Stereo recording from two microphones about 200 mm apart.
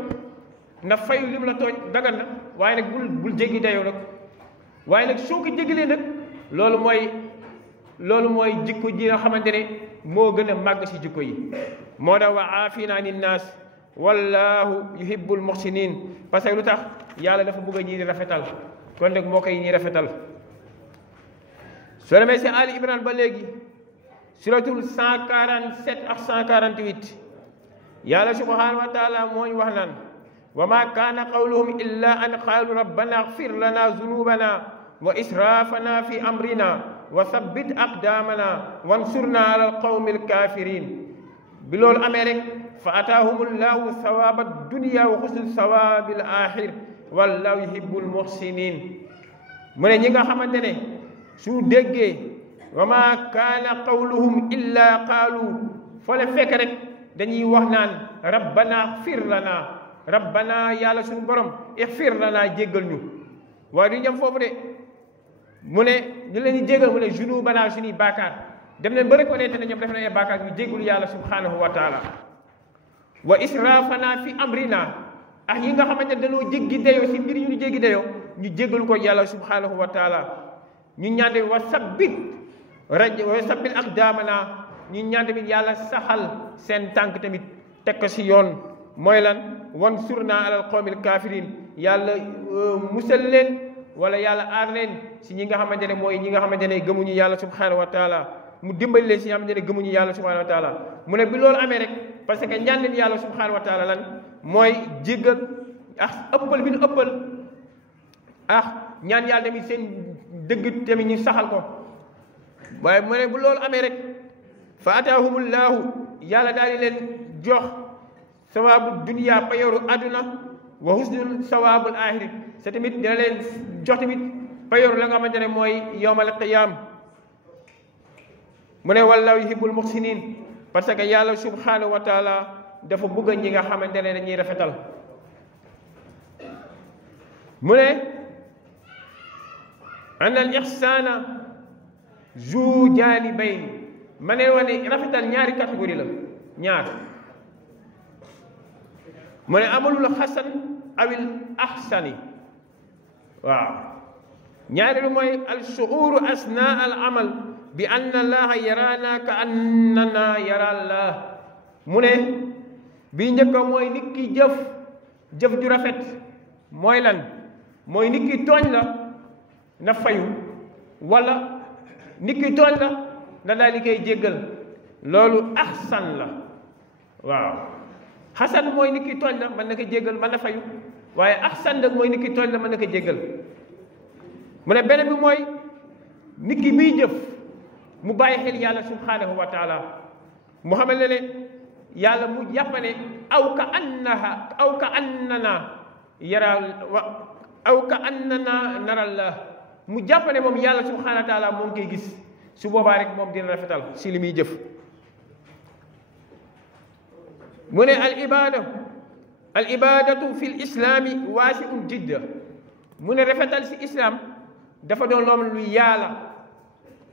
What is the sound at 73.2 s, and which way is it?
A man's voice, 60° left (ahead or behind).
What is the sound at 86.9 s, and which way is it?
A man's voice, 60° left (ahead or behind).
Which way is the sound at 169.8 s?
55° left (ahead or behind).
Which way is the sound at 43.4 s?
50° left (ahead or behind).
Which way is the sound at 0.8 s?
55° left (ahead or behind).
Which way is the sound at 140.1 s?
55° left (ahead or behind).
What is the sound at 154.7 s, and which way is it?
A man's voice, 55° left (ahead or behind).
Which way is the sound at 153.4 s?
55° left (ahead or behind).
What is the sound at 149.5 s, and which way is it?
A man's voice, 55° left (ahead or behind).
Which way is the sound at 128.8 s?
55° left (ahead or behind).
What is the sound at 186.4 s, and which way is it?
A man's voice, 55° left (ahead or behind).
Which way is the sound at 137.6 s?
50° left (ahead or behind).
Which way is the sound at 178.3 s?
55° left (ahead or behind).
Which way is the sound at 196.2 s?
55° left (ahead or behind).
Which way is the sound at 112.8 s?
60° left (ahead or behind).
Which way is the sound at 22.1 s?
55° left (ahead or behind).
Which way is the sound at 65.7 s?
55° left (ahead or behind).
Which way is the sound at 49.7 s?
55° left (ahead or behind).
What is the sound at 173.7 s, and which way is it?
A man's voice, 55° left (ahead or behind).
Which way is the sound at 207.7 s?
55° left (ahead or behind).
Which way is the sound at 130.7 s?
55° left (ahead or behind).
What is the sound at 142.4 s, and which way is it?
A man's voice, 55° left (ahead or behind).